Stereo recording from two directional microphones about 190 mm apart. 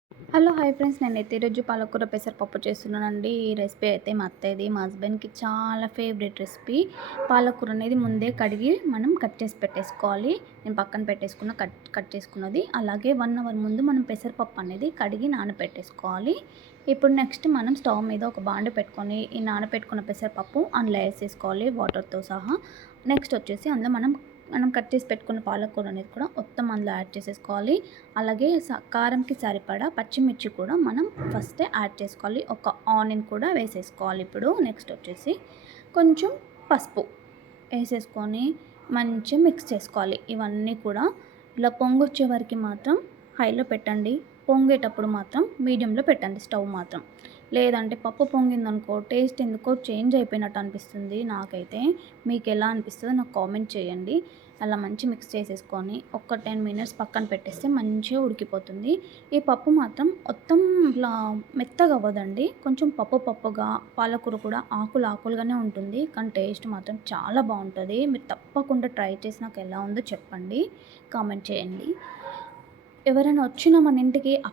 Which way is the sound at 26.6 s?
20° right (ahead or behind).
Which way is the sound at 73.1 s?
15° right (ahead or behind).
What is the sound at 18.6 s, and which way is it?
A woman's voice, 20° right (ahead or behind).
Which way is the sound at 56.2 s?
15° right (ahead or behind).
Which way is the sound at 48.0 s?
45° right (ahead or behind).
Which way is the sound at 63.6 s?
20° right (ahead or behind).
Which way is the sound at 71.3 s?
15° right (ahead or behind).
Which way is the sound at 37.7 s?
15° right (ahead or behind).